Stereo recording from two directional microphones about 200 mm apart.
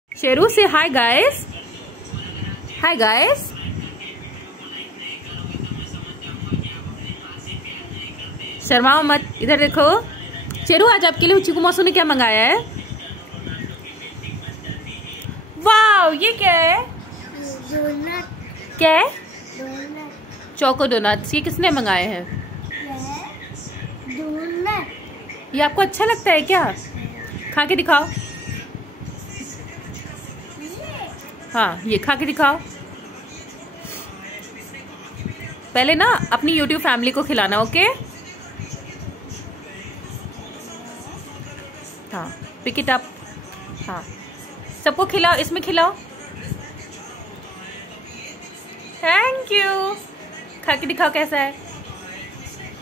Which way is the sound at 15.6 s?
Centre (ahead or behind).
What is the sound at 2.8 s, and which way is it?
A woman's voice, 15° left (ahead or behind).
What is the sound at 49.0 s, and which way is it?
A woman's voice, 5° left (ahead or behind).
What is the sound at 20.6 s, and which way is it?
A woman's voice, 5° left (ahead or behind).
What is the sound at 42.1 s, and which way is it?
A woman's voice, 10° left (ahead or behind).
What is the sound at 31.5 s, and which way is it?
A woman's voice, 5° left (ahead or behind).